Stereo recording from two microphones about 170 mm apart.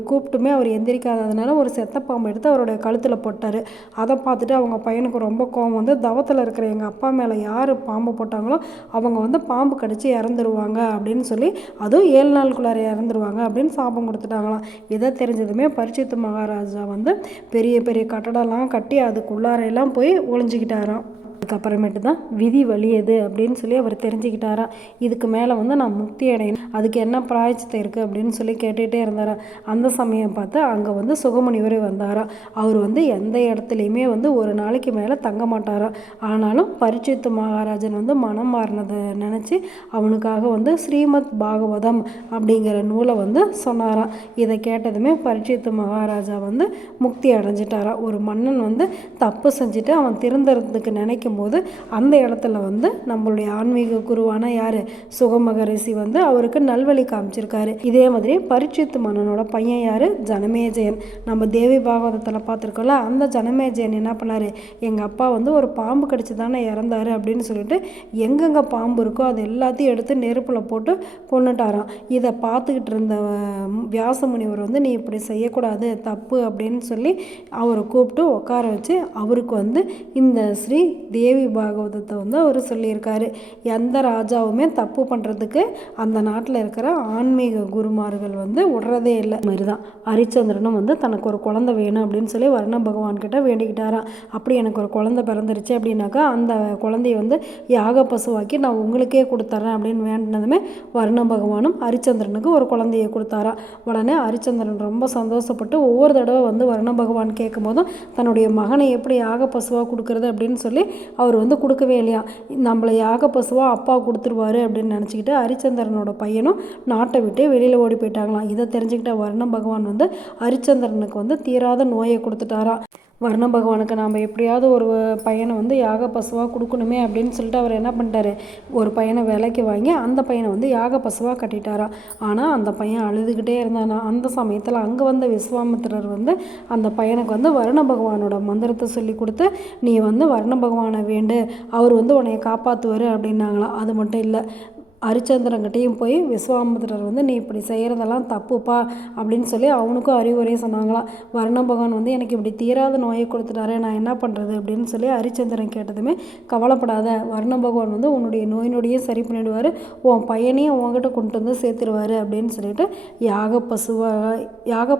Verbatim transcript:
கூப்பிட்டுமே அவர் எந்திரிக்காததுனால ஒரு செத்தப்பாம்பு எடுத்து அவருடைய கழுத்தில் போட்டார். அதை பார்த்துட்டு அவங்க பையனுக்கு ரொம்ப கோவம் வந்து, தவத்தில் இருக்கிற எங்கள் அப்பா மேலே யார் பாம்பு போட்டாங்களோ அவங்க வந்து பாம்பு கடிச்சு இறந்துருவாங்க அப்படின்னு சொல்லி, அதுவும் ஏழு நாளுக்குள்ளார இறந்துருவாங்க அப்படின்னு சாபம் கொடுத்துட்டாங்களாம். இதை தெரிஞ்சதுமே பரீட்சித் மகாராஜா வந்து பெரிய பெரிய கட்டடம்லாம் கட்டி அதுக்குள்ளாரையெல்லாம் போய் ஒளிஞ்சிக்கிட்டாராம். அதுக்கப்புறமேட்டு தான் விதி வலியது அப்படின்னு சொல்லி அவர் தெரிஞ்சுக்கிட்டாரா. இதுக்கு மேலே வந்து நான் முக்தி அடையணும், அதுக்கு என்ன பிராயச்சித்தம் இருக்குது அப்படின்னு சொல்லி கேட்டுகிட்டே இருந்தாரா. அந்த சமயம் பார்த்து அங்கே வந்து சுகமுனிவர் வந்தாரா. அவர் வந்து எந்த இடத்துலையுமே வந்து ஒரு நாளைக்கு மேலே தங்க மாட்டாரா. ஆனாலும் பரீட்சித் மகாராஜன் வந்து மனம் மாறினதை நினச்சி அவனுக்காக வந்து ஸ்ரீமத் பாகவதம் அப்படிங்கிற நூலை வந்து சொன்னாராம். இதை கேட்டதுமே பரீட்சித் மகாராஜா வந்து முக்தி அடைஞ்சிட்டாரா. ஒரு மன்னன் வந்து தப்பு செஞ்சுட்டு அவன் திருந்துறதுக்கு நினைக்கும் போது அந்த இடத்துல வந்து நம்மளுடைய ஆன்மீக குருவான யார் சுக மகரிஷி வந்து அவருக்கு நல்வழி காமிச்சிருக்காரு. இதே மாதிரி பரீட்சித் மன்னனோட பையன் யார் ஜனமேஜயன். நம்ம தேவி பாகவதத்தில் பார்த்துருக்கோம்ல, அந்த ஜனமேஜயன் என்ன பண்ணார், எங்கள் அப்பா வந்து ஒரு பாம்பு கடிச்சு தானே இறந்தாரு அப்படின்னு சொல்லிட்டு எங்கெங்கே பாம்பு இருக்கோ அது எல்லாத்தையும் எடுத்து நெருப்பில் போட்டு கொண்டுட்டாராம். இதை பார்த்துக்கிட்டு இருந்த வியாச முனிவர் வந்து நீ இப்படி செய்யக்கூடாது தப்பு அப்படின்னு சொல்லி அவரை கூப்பிட்டு உட்கார வச்சு அவருக்கு வந்து இந்த ஸ்ரீ தேவி பாகவதத்தை வந்து அவர் சொல்லியிருக்காரு. எந்த ராஜாவுமே தப்பு பண்ணுறதுக்கு அந்த நாட்டில் இருக்கிற ஆன்மீக குருமார்கள் வந்து விடுறதே இல்லை. மாதிரி தான் ஹரிச்சந்திரனும் வந்து தனக்கு ஒரு குழந்தை வேணும் அப்படின்னு சொல்லி வர்ண பகவான்கிட்ட வேண்டிக்கிட்டாராம். அப்படி எனக்கு ஒரு குழந்தை பிறந்துருச்சு அப்படின்னாக்கா அந்த குழந்தைய வந்து யாக பசுவாக்கி நான் உங்களுக்கே கொடுத்துட்றேன் அப்படின்னு வேண்டினதுமே வர்ண பகவானும் ஹரிச்சந்திரனுக்கு ஒரு குழந்தைய கொடுத்தாரா. உடனே ஹரிச்சந்திரன் ரொம்ப சந்தோஷப்பட்டு ஒவ்வொரு தடவை வந்து வர்ண பகவான் கேட்கும் போதும் தன்னுடைய மகனை எப்படி யாக பசுவாக கொடுக்குறது அப்படின்னு சொல்லி அவர் வந்து கொடுக்கவே இல்லையா. நம்மளை யாக பசுவாக அப்பா கொடுத்துருவாரு அப்படின்னு நினச்சிக்கிட்டு ஹரிச்சந்திரனோட பையனும் நாட்டை விட்டு வெளியில் ஓடி போயிட்டாங்களாம். இதை தெரிஞ்சுக்கிட்ட வர்ண பகவான் வந்து ஹரிச்சந்திரனுக்கு வந்து தீராத நோயை கொடுத்துட்டாரா. வர்ண பகவானுக்கு நாம் எப்படியாவது ஒரு பையனை வந்து யாக பசுவாக கொடுக்கணுமே அப்படின்னு சொல்லிட்டு அவர் என்ன பண்ணிட்டாரு, ஒரு பையனை விலைக்கு வாங்கி அந்த பையனை வந்து யாக பசுவாக கட்டிட்டாரா. ஆனால் அந்த பையன் அழுதுகிட்டே இருந்தானா. அந்த சமயத்தில் அங்கே வந்த விஸ்வாமித்திரர் வந்து அந்த பையனுக்கு வந்து வர்ண பகவானோட மந்திரத்தை சொல்லி கொடுத்து நீ வந்து வர்ண பகவானை வேண்டு, அவர் வந்து உன்னை காப்பாற்றுவார் அப்படின்னாங்களாம். அது மட்டும் இல்லை, ஹரிச்சந்திரன்கிட்டையும் போய் விஸ்வாமித்திரர் வந்து நீ இப்படி செய்கிறதெல்லாம் தப்புப்பா அப்படின்னு சொல்லி அவனுக்கும் அறிவுரையை சொன்னாங்களாம். வர்ண பகவான் வந்து எனக்கு இப்படி தீராத நோயை கொடுத்துட்டாரே நான் என்ன பண்ணுறது அப்படின்னு சொல்லி ஹரிச்சந்திரன் கேட்டதுமே கவலைப்படாத, வர்ண பகவான் வந்து உன்னுடைய நோய் நொடியும் சரி பண்ணிவிடுவார், உன் பையனையும் உங்ககிட்ட கொண்டு வந்து சேர்த்துருவார் அப்படின்னு சொல்லிட்டு யாக பசுவாக யாக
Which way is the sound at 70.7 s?
Centre (ahead or behind).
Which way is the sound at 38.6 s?
10° right (ahead or behind).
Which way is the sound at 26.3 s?
5° right (ahead or behind).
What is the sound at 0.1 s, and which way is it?
A woman's voice, centre (ahead or behind).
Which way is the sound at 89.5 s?
15° right (ahead or behind).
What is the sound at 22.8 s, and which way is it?
A woman's voice, 45° left (ahead or behind).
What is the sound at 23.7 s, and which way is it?
A woman's voice, 40° left (ahead or behind).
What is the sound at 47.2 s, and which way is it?
A woman's voice, 5° right (ahead or behind).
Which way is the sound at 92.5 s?
5° left (ahead or behind).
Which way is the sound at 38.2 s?
10° left (ahead or behind).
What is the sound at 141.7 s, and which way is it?
A woman's voice, centre (ahead or behind).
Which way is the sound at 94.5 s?
5° right (ahead or behind).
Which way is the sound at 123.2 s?
10° right (ahead or behind).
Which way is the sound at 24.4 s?
5° right (ahead or behind).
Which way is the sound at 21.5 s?
15° right (ahead or behind).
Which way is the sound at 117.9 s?
5° left (ahead or behind).